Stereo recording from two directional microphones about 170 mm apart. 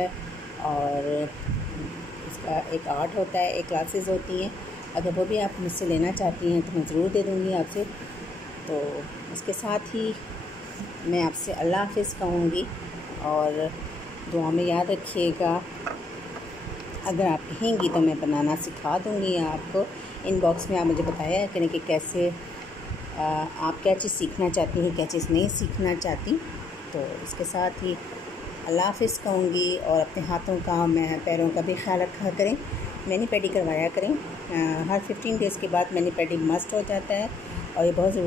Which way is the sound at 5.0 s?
5° left (ahead or behind).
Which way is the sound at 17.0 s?
10° left (ahead or behind).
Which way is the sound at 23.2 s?
5° left (ahead or behind).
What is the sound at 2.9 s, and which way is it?
Speech, 10° left (ahead or behind).